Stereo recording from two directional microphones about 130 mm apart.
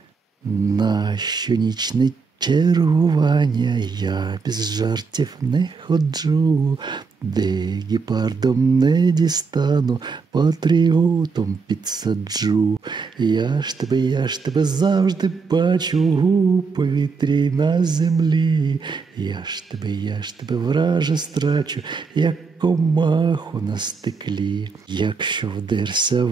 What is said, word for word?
Нащо нічне чергування, я без жартів не ходжу, де гепардом не дістану, патріотом підсаджу. Я ж тебе, я ж тебе завжди бачу у повітрі й на землі. Я ж тебе, я ж тебе враже страчу, як комаху на стеклі. Якщо вдерся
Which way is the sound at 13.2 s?
35° right (ahead or behind).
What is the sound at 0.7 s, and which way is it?
Speech, 35° right (ahead or behind).